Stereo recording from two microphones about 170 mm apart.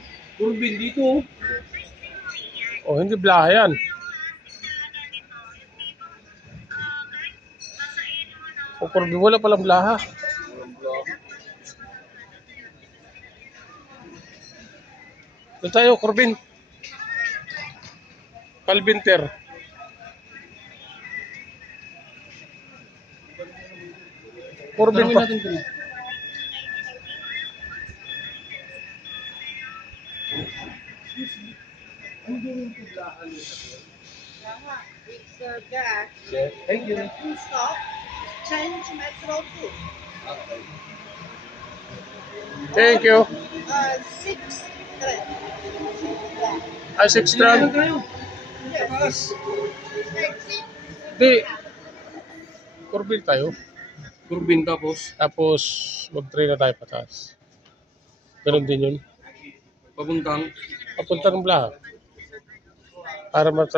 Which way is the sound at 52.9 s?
40° right (ahead or behind).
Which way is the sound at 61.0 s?
40° right (ahead or behind).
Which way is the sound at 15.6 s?
25° right (ahead or behind).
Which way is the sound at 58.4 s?
40° right (ahead or behind).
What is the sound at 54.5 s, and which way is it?
Speech, centre (ahead or behind).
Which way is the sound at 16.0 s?
15° right (ahead or behind).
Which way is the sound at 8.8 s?
20° right (ahead or behind).